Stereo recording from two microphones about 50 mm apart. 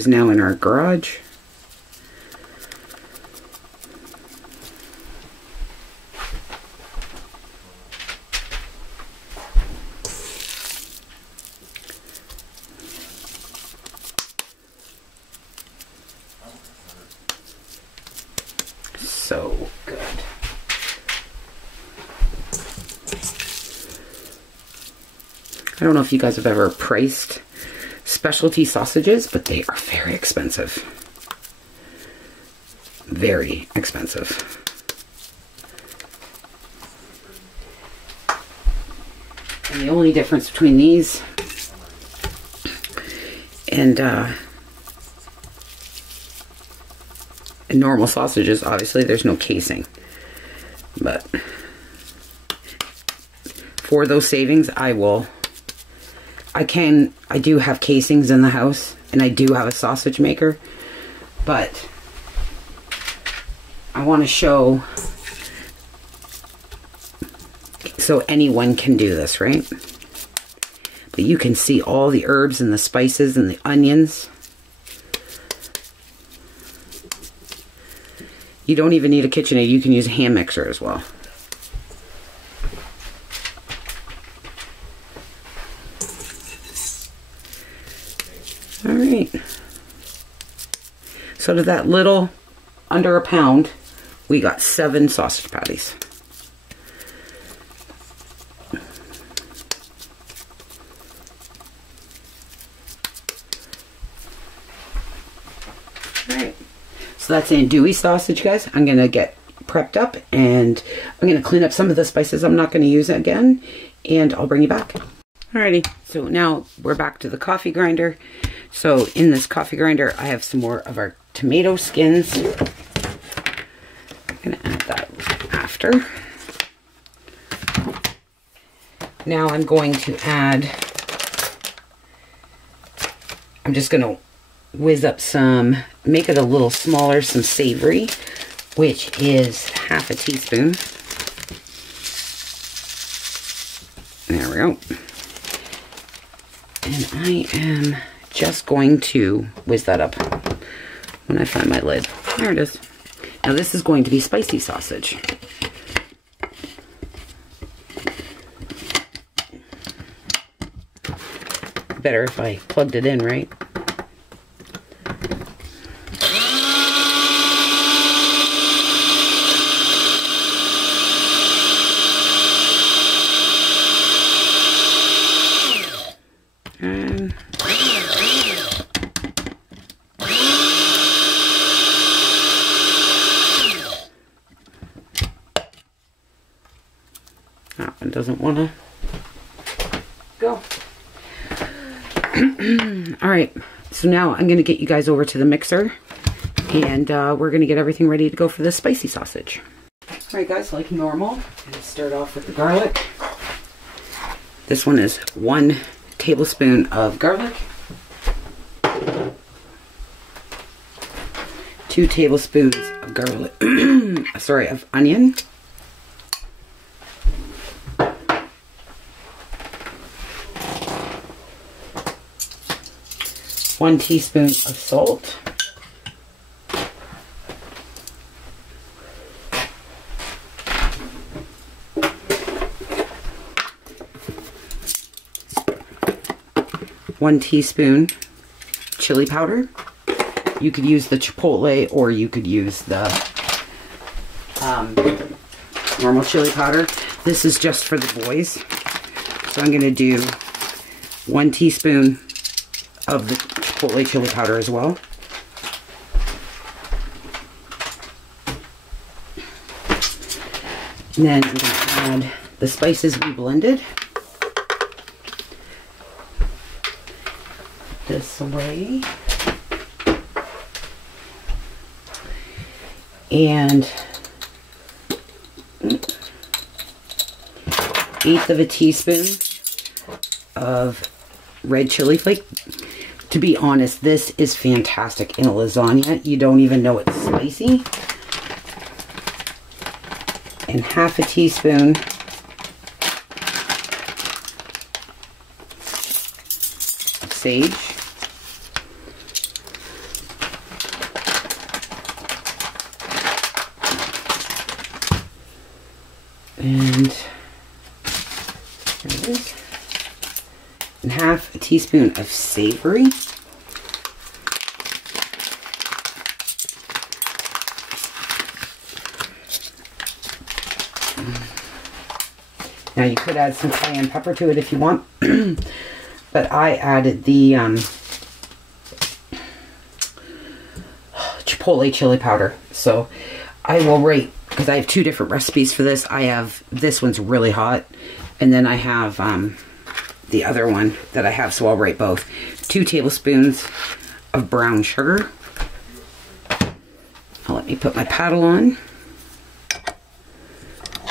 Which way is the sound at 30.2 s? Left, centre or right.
Right.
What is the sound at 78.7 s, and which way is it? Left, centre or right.
Speech, right.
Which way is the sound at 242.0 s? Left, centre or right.
Right.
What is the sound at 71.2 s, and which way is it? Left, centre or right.
Speech, right.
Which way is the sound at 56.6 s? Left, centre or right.
Right.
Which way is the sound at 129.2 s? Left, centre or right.
Centre.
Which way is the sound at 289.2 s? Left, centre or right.
Right.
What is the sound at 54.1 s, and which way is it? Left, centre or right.
Speech, right.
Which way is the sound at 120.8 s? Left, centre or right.
Centre.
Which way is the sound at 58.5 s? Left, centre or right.
Right.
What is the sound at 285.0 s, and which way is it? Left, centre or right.
Speech, right.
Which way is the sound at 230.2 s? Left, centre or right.
Right.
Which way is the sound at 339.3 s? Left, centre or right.
Right.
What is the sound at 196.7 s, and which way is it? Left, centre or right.
Speech, left.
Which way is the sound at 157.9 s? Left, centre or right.
Centre.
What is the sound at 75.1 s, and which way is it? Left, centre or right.
Shuffling cards, centre.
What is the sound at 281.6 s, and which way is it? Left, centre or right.
Speech, right.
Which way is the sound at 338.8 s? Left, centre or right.
Right.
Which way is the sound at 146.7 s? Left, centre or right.
Centre.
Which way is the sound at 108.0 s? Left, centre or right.
Right.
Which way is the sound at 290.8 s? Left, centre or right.
Right.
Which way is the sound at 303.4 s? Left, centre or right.
Right.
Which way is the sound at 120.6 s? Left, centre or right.
Centre.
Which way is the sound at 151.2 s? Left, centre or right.
Centre.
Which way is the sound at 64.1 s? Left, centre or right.
Right.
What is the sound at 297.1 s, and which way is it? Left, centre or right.
Keys jangling, right.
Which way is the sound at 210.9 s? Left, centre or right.
Right.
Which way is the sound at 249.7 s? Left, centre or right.
Right.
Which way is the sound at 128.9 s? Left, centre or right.
Centre.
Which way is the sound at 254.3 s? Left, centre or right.
Right.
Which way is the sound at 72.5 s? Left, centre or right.
Right.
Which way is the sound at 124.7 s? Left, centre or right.
Centre.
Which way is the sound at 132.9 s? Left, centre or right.
Centre.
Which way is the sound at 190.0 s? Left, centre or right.
Centre.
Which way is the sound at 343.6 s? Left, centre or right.
Right.